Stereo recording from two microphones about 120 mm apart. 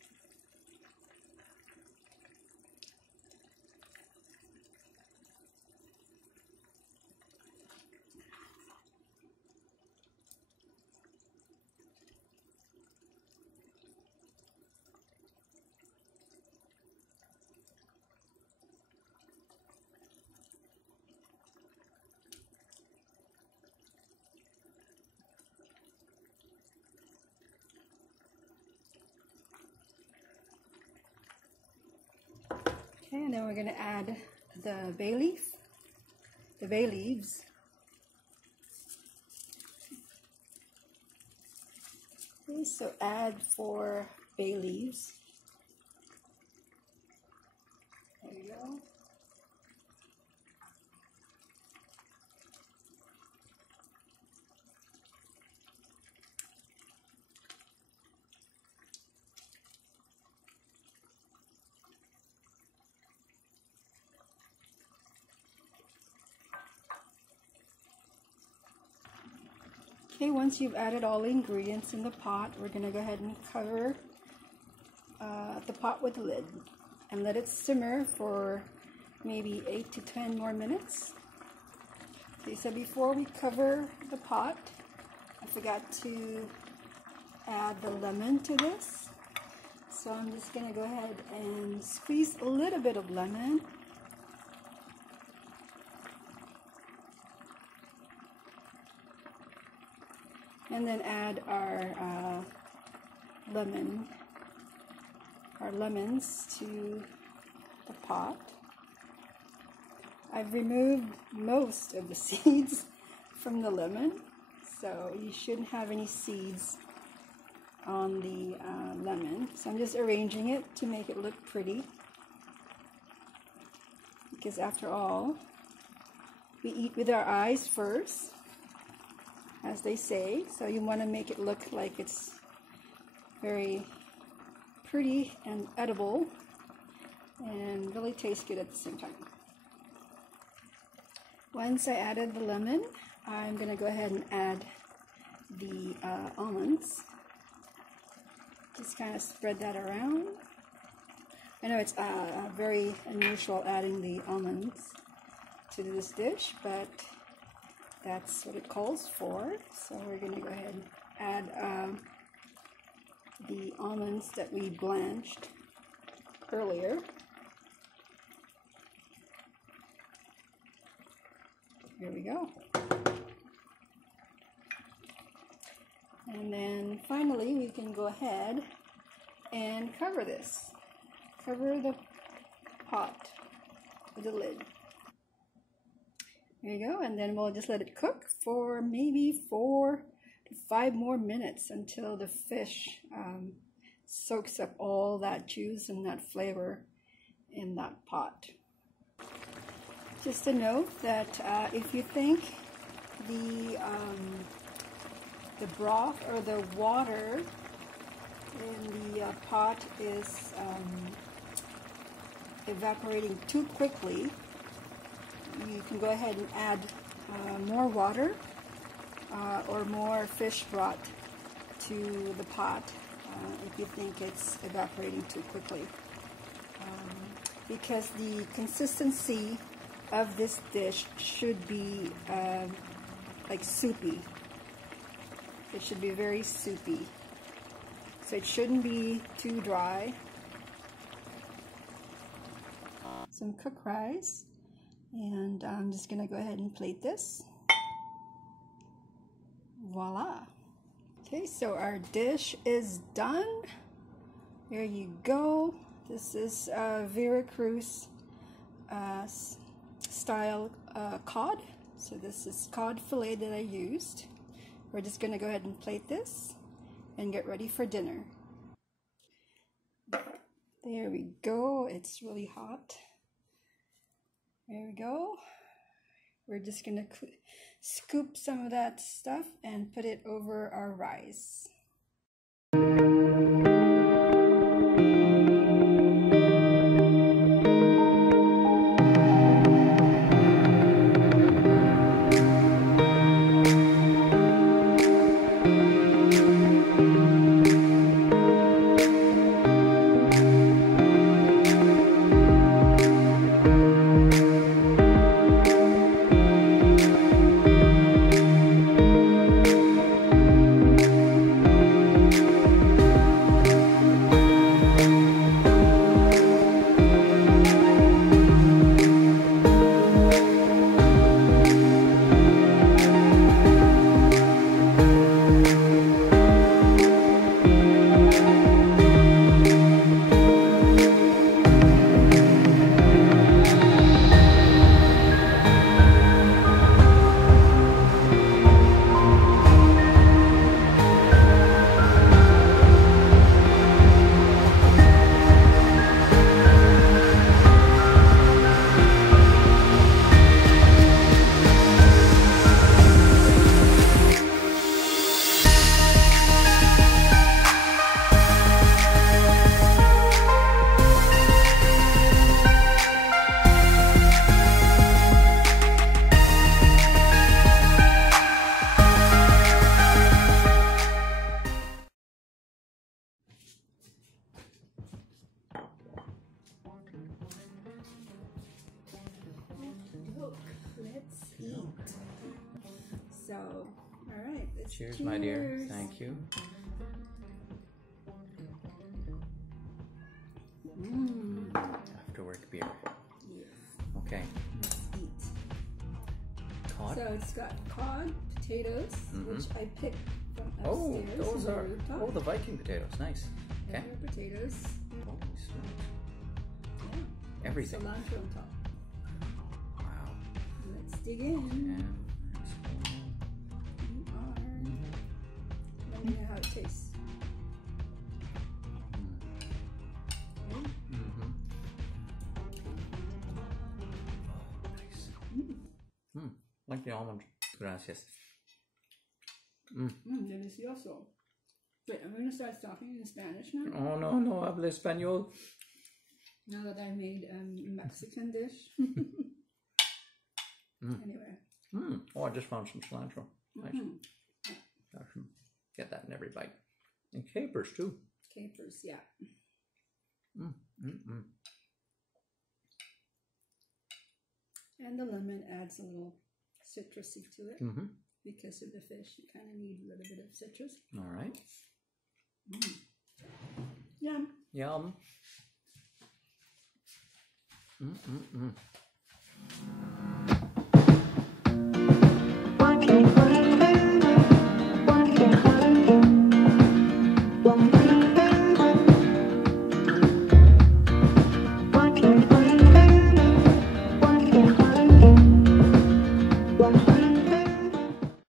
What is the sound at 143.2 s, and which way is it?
Speech, 30° left (ahead or behind).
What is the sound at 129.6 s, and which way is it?
Speech, 15° left (ahead or behind).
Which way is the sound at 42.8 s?
20° left (ahead or behind).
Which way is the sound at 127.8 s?
Centre (ahead or behind).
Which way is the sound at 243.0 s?
Centre (ahead or behind).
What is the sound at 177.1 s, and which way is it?
Speech, 25° left (ahead or behind).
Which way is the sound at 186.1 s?
15° left (ahead or behind).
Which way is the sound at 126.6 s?
15° left (ahead or behind).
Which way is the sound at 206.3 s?
40° left (ahead or behind).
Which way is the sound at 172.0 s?
15° left (ahead or behind).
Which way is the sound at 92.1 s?
15° left (ahead or behind).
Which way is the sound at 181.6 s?
10° left (ahead or behind).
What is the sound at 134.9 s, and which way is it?
Speech, 10° left (ahead or behind).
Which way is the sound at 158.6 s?
20° left (ahead or behind).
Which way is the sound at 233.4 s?
20° left (ahead or behind).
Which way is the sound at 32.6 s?
5° right (ahead or behind).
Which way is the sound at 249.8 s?
Centre (ahead or behind).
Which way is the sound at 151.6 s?
15° left (ahead or behind).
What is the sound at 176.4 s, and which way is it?
Speech, 15° left (ahead or behind).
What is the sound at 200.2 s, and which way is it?
Speech, 15° left (ahead or behind).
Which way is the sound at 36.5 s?
5° right (ahead or behind).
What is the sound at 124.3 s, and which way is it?
Speech, 20° left (ahead or behind).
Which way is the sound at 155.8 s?
20° left (ahead or behind).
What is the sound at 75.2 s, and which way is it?
Speech, 10° left (ahead or behind).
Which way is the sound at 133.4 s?
10° left (ahead or behind).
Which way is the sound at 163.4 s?
20° left (ahead or behind).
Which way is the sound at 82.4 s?
15° left (ahead or behind).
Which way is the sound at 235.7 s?
15° left (ahead or behind).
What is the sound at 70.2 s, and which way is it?
Speech, 15° left (ahead or behind).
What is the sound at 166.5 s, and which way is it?
Speech, 20° left (ahead or behind).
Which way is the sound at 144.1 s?
15° left (ahead or behind).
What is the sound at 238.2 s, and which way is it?
Speech, 15° left (ahead or behind).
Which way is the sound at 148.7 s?
20° left (ahead or behind).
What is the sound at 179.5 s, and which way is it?
Speech, 10° left (ahead or behind).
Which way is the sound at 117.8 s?
15° left (ahead or behind).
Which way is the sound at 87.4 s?
25° left (ahead or behind).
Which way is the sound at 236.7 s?
Centre (ahead or behind).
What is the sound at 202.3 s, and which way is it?
Speech, centre (ahead or behind).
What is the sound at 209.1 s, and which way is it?
Speech, 40° left (ahead or behind).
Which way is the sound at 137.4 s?
10° left (ahead or behind).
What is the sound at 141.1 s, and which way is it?
Speech, 20° left (ahead or behind).